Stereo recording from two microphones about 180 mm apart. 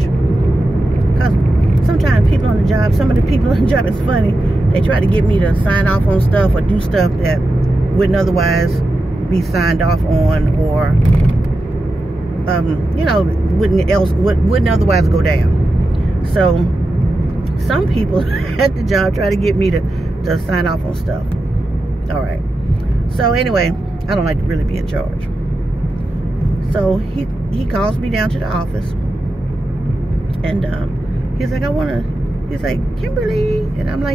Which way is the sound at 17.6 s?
5° left (ahead or behind).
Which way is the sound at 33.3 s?
35° right (ahead or behind).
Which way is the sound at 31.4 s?
Centre (ahead or behind).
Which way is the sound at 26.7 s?
5° left (ahead or behind).